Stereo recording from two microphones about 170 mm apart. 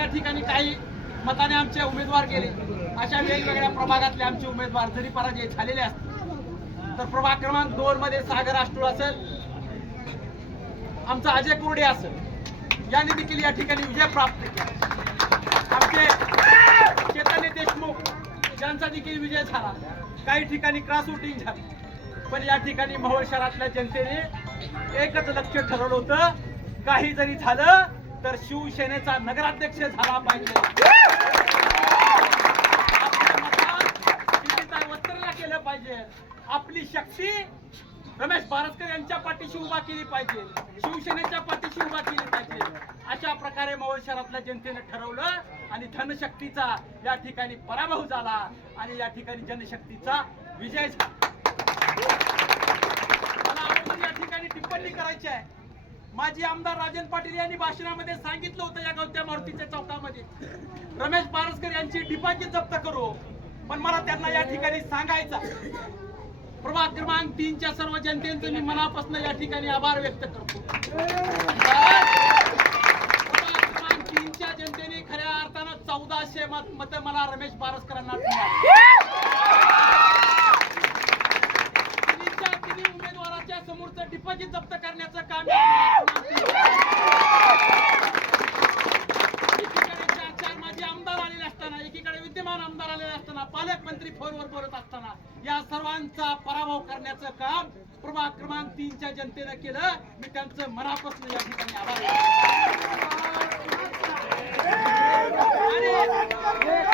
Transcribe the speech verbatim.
या ठिकाणी काही मताने आमचे उमेदवार गेले, अशा वेगवेगळ्या प्रभागातले आमचे उमेदवार जरी पराजय झालेले असतील तर प्रभाग क्रमांक दोन मध्ये सागर आष्टूळ असेल, आमचा अजय कुर्डे असेल, यांनी देखील या ठिकाणी विजय प्राप्त केला। आमचे चैतन्य देशमुख यांचा देखील विजय झाला, काही ठिकाणी क्रॉस वोटिंग झाली, पण या ठिकाणी मोहोळ शहरातल्या जनतेने एकच लक्ष ठरवलं होतं, काही जरी झालं तर शिवसेनेचा नगराध्यक्ष झाला पाहिजे। वस्त्रला केलं पाहिजे, आपली शक्ती रमेश बारसकर यांच्या पाठीशी उभा केली पाहिजे, शिवसेनेच्या पाठीशी उभा केली पाहिजे, अशा प्रकारे मोहोळ शहरातल्या जनतेने ठरवलं आणि धनशक्तीचा या ठिकाणी पराभव झाला आणि या ठिकाणी जनशक्तीचा विजय झाला। मला अजून या ठिकाणी टिप्पणी करायची आहे, माजी आमदार राजन पाटील यांनी भाषणामध्ये सांगितलं होतं या गवत्या मारुतीच्या चौकामध्ये रमेश बारसकर यांची डिपॉझिट जप्त करू, पण मला त्यांना या ठिकाणी सांगायचं प्रभाग क्रमांक तीनच्या सर्व जनतेचं मी मनापासून या ठिकाणी आभार व्यक्त करतो। प्रभाग क्रमांक तीनच्या जनतेने खऱ्या अर्थानं चौदाशे मत मत मला रमेश बारसकरांना तिन्हीच्या तिन्ही उमेदवाराच्या समोरचं डिपॉझिट जप्त करण्याचं काम एकीकडे चार चार माजी आमदार आलेले असताना, एकीकडे विद्यमान आमदार आलेले असताना, पालकमंत्री फोनवर बोलत असताना या सर्वांचा पराभव करण्याचं काम प्रभाग क्रमांक तीनच्या जनतेनं केलं। मी त्यांचं मनापासून या ठिकाणी आभार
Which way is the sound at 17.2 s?
30° right (ahead or behind).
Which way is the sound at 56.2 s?
20° left (ahead or behind).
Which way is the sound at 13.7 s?
15° left (ahead or behind).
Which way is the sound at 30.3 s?
25° right (ahead or behind).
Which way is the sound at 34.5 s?
85° right.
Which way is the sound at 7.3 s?
5° left (ahead or behind).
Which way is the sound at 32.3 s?
70° left (ahead or behind).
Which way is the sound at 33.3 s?
80° right.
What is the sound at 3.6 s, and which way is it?
Speech, 5° left (ahead or behind).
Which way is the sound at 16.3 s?
75° right (ahead or behind).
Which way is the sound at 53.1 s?
70° left (ahead or behind).